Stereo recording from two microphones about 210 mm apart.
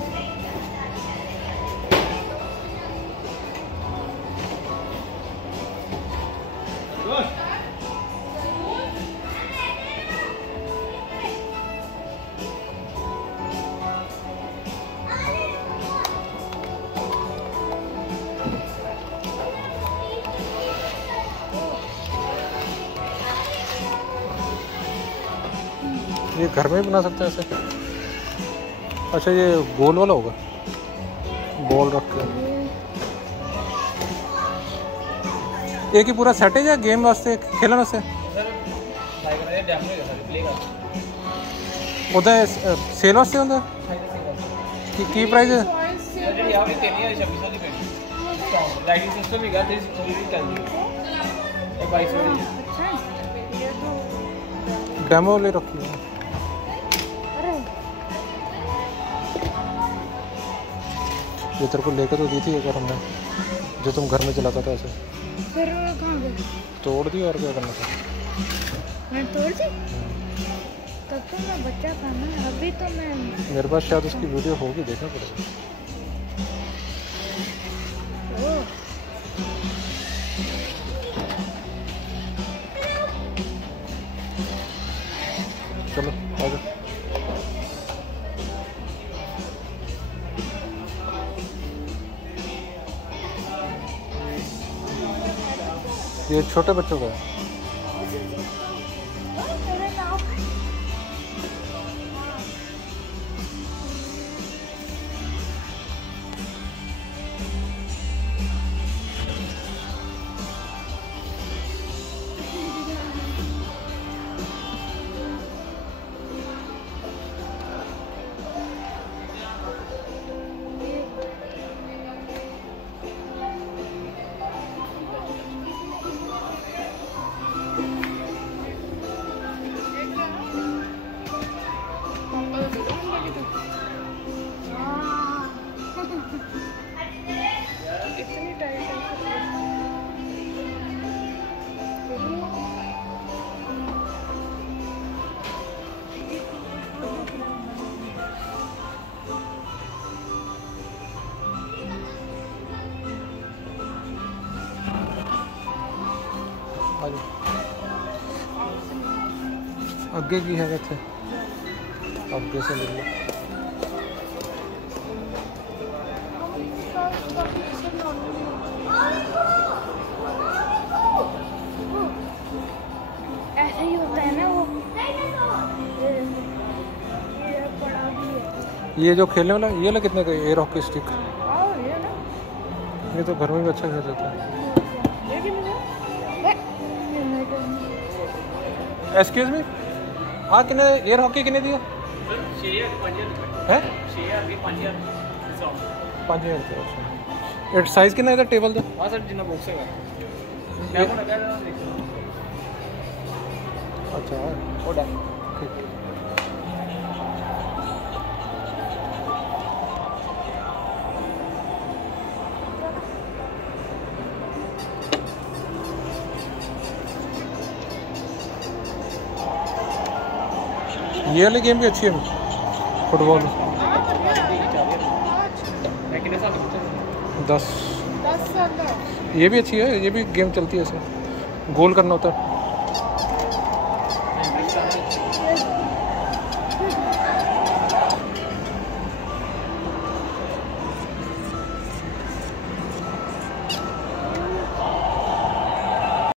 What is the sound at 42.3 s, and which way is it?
Speech, 15° right (ahead or behind).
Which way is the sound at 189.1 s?
25° right (ahead or behind).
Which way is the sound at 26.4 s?
10° right (ahead or behind).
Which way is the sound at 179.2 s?
20° right (ahead or behind).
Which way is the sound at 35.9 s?
30° right (ahead or behind).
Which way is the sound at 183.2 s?
20° right (ahead or behind).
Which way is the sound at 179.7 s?
35° right (ahead or behind).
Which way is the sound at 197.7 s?
30° right (ahead or behind).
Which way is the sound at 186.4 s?
45° right (ahead or behind).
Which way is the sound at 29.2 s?
25° right (ahead or behind).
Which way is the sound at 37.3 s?
15° right (ahead or behind).